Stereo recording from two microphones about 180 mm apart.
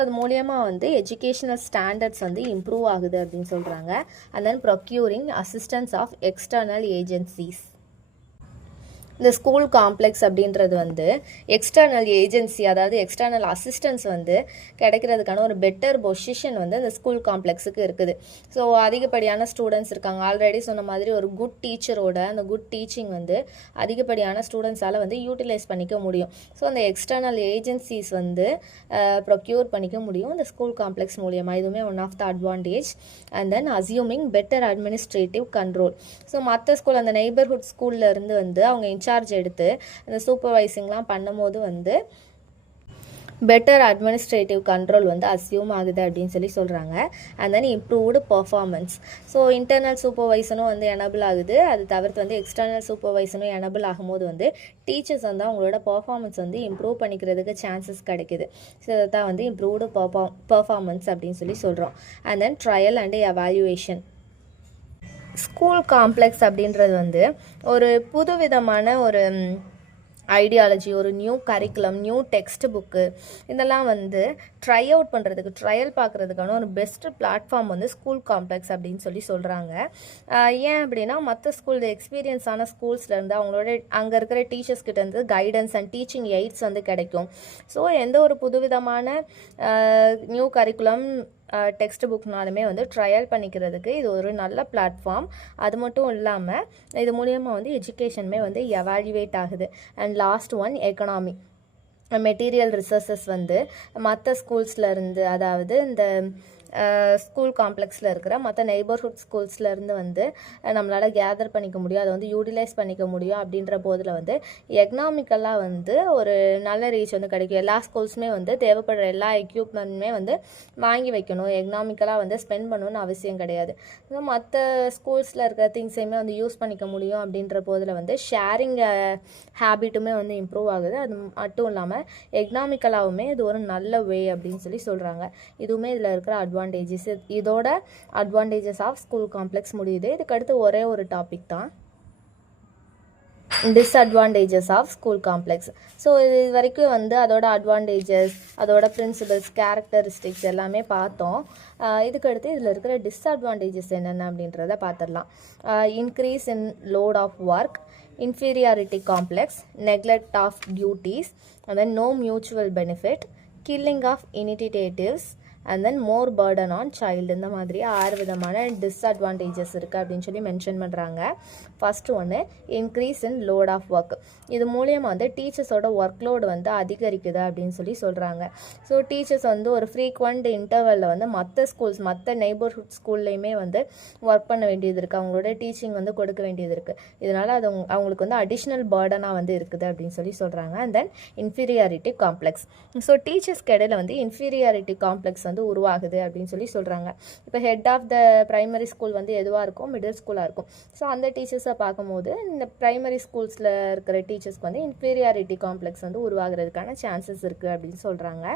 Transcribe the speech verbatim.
அது மூலமா வந்து எஜுகேஷனல் ஸ்டாண்டர்ட்ஸ் வந்து இம்ப்ரூவ் ஆகுது அப்படின்னு சொல்கிறாங்க. And then procuring assistance of external agencies. இந்த ஸ்கூல் காம்ப்ளெக்ஸ் அப்படின்றது வந்து எக்ஸ்டர்னல் ஏஜென்சி, அதாவது எக்ஸ்டர்னல் அசிஸ்டன்ஸ் வந்து கிடைக்கிறதுக்கான ஒரு பெட்டர் பொசிஷன் வந்து இந்த ஸ்கூல் காம்ப்ளெக்ஸுக்கு இருக்குது. ஸோ அதிகப்படியான ஸ்டூடெண்ட்ஸ் இருக்காங்க. ஆல்ரெடி சொன்ன மாதிரி ஒரு குட் டீச்சரோட அந்த குட் டீச்சிங் வந்து அதிகப்படியான ஸ்டூடெண்ட்ஸால் வந்து யூட்டிலைஸ் பண்ணிக்க முடியும். ஸோ அந்த எக்ஸ்டர்னல் ஏஜென்சிஸ் வந்து ப்ரொக்யூர் பண்ணிக்க முடியும் இந்த ஸ்கூல் காம்ப்ளெக்ஸ் மூலியமாக. இதுவுமே one of the advantage. And then assuming better administrative control. So மற்ற ஸ்கூல் அந்த நெய்பர்ஹுட் ஸ்கூலில் இருந்து வந்து அவங்க இன்சார்ஜ் எடுத்து அந்த சூப்பர்வைசிங்லாம் பண்ணும்போது வந்து பெட்டர் அட்மினிஸ்ட்ரேட்டிவ் கண்ட்ரோல் வந்து அசியூம் ஆகுது அப்படின்னு சொல்லி சொல்கிறாங்க. And then improved performance. So internal சூப்பர்வைசனும் வந்து எனபிள் ஆகுது. அது தவிர்த்து வந்து எக்ஸ்டர்னல் சூப்பர்வைசனும் எனபிள் ஆகும்போது வந்து டீச்சர்ஸ் வந்து அவங்களோட பர்ஃபார்மன்ஸ் வந்து இம்ப்ரூவ் பண்ணிக்கிறதுக்கு சான்சஸ் கிடைக்குது. ஸோ அதை தான் வந்து இம்ப்ரூவ்டு பர்ஃபார்மன்ஸ் அப்படின்னு சொல்லி சொல்கிறோம். And then trial and evaluation. School complex அப்படின்றது வந்து ஒரு புதுவிதமான ஒரு ஐடியாலஜி, ஒரு new curriculum, new text book இதெல்லாம் வந்து ட்ரை அவுட் பண்ணுறதுக்கு, ட்ரையல் பார்க்குறதுக்கான ஒரு பெஸ்ட் பிளாட்ஃபார்ம் வந்து ஸ்கூல் காம்ப்ளெக்ஸ் அப்படின்னு சொல்லி சொல்கிறாங்க. ஏன் அப்படின்னா மற்ற ஸ்கூல் எக்ஸ்பீரியன்ஸான ஸ்கூல்ஸ்லேருந்து அவங்களோட அங்கே இருக்கிற டீச்சர்ஸ் கிட்டேருந்து கைடன்ஸ் அண்ட் டீச்சிங் எய்ட்ஸ் வந்து கிடைக்கும். ஸோ எந்த ஒரு புதுவிதமான நியூ கரிக்குலம் டெக்ஸ்ட் புக்னாலுமே வந்து ட்ரையல் பண்ணிக்கிறதுக்கு இது ஒரு நல்ல பிளாட்ஃபார்ம். அது மட்டும் இல்லாமல் இது மூலியமாக வந்து எஜுகேஷனுமே வந்து எவாலுவேட் ஆகுது. And last one economy. Material resources வந்து மற்ற ஸ்கூல்ஸ்லேருந்து, அதாவது இந்த ஸ்கூல் காம்ப்ளெக்ஸில் இருக்கிற மற்ற நெய்பர்ஹுட் ஸ்கூல்ஸ்லேருந்து வந்து நம்மளால் கேதர் பண்ணிக்க முடியும், அதை வந்து யூட்டிலைஸ் பண்ணிக்க முடியும். அப்படின்ற போதில் வந்து எக்கனாமிக்கலாக வந்து ஒரு நல்ல ரீச் வந்து கிடைக்கும். எல்லா ஸ்கூல்ஸுமே வந்து தேவைப்படுற எல்லா எக்யூப்மெண்ட்டுமே வந்து வாங்கி வைக்கணும், எக்கனாமிக்கலாக வந்து ஸ்பெண்ட் பண்ணணும்னு அவசியம் கிடையாது. மற்ற ஸ்கூல்ஸில் இருக்கிற திங்ஸையுமே வந்து யூஸ் பண்ணிக்க முடியும். அப்படின்ற போதில் வந்து ஷேரிங் ஹேபிட்டுமே வந்து இம்ப்ரூவ் ஆகுது. அது மட்டும் இல்லாமல் எக்கனாமிக்கலாகவுமே இது ஒரு நல்ல வே அப்படின்னு சொல்லி சொல்கிறாங்க. இதுவுமே இதில் இருக்கிற அட்வான்டேஜஸ். இதோட அட்வான்டேஜஸ் ஆஃப் ஸ்கூல் காம்ப்ளெக்ஸ் முடியுது. இதுக்கு அடுத்து ஒரே ஒரு டாபிக் தான் disadvantages of school complex. So இது வரைக்கும் வந்து அதோட அட்வான்டேஜஸ், அதோட பிரின்சிபல்ஸ், கேரக்டரிஸ்டிக்ஸ் எல்லாமே பார்த்தோம். இதுக்கடுத்து இதில் இருக்கிற டிஸ்அட்வான்டேஜஸ் என்னென்ன அப்படின்றத பார்த்துடலாம். Increase in load of work, inferiority complex, neglect of duties, and then no mutual benefit, killing of initiatives, and then more burden on child. இந்த மாதிரி ஆறு விதமான டிஸ்அட்வான்டேஜஸ் இருக்குது அப்படின்னு சொல்லி மென்ஷன் பண்ணுறாங்க. ஃபர்ஸ்ட் ஒன்று increase in load of work. இது மூலியமாக வந்து டீச்சர்ஸோட ஒர்க் லோடு வந்து அதிகரிக்குது அப்படின்னு சொல்லி சொல்கிறாங்க. ஸோ டீச்சர்ஸ் வந்து ஒரு ஃப்ரீக்வெண்ட் இன்டர்வலில் வந்து மற்ற ஸ்கூல்ஸ், மற்ற நெய்பர்ஹுட் ஸ்கூல்லையுமே வந்து ஒர்க் பண்ண வேண்டியது இருக்குது, அவங்களோட டீச்சிங் வந்து கொடுக்க வேண்டியது இருக்குது. இதனால் அது அவங்களுக்கு வந்து அடிஷ்னல் பர்டனாக வந்து இருக்குது அப்படின்னு சொல்லி சொல்கிறாங்க. And then inferiority complex. So டீச்சர்ஸ்க்கு இடையில வந்து இன்ஃபீரியாரிட்டி காம்ப்ளெக்ஸ் வந்து உருவாகுது அப்படின்னு சொல்லி சொல்கிறாங்க. இப்போ head of the primary school வந்து எதுவாக இருக்கும், மிடில் ஸ்கூலாக இருக்கும். ஸோ அந்த டீச்சர்ஸை பார்க்கும்போது இந்த பிரைமரி ஸ்கூல்ஸில் இருக்கிற டீச்சர்ஸ்க்கு வந்து இன்ஃபீரியாரிட்டி காம்ப்ளெக்ஸ் வந்து உருவாகிறதுக்கான சான்சஸ் இருக்குது அப்படின்னு சொல்கிறாங்க.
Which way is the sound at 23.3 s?
35° right (ahead or behind).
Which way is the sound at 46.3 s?
35° right (ahead or behind).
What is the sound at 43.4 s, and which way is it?
Speech, 30° right (ahead or behind).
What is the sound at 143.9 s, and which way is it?
Speech, 30° right (ahead or behind).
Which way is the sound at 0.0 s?
35° right (ahead or behind).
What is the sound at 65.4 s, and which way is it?
A woman's voice, 45° right (ahead or behind).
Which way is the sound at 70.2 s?
35° right (ahead or behind).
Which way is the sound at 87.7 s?
40° right (ahead or behind).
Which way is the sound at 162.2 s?
35° right (ahead or behind).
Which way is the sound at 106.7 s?
45° right (ahead or behind).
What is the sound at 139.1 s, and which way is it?
A woman's voice, 25° right (ahead or behind).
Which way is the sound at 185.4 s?
35° right (ahead or behind).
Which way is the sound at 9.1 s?
35° right (ahead or behind).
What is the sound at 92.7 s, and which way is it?
A woman's voice, 35° right (ahead or behind).